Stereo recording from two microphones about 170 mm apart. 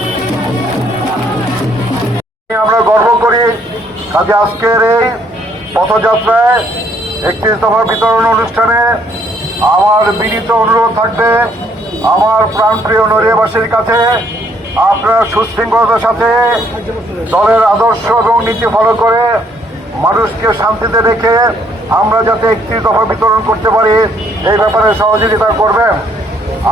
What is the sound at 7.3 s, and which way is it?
Speech, 15° right (ahead or behind).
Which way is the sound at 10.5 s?
15° right (ahead or behind).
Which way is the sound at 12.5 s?
15° right (ahead or behind).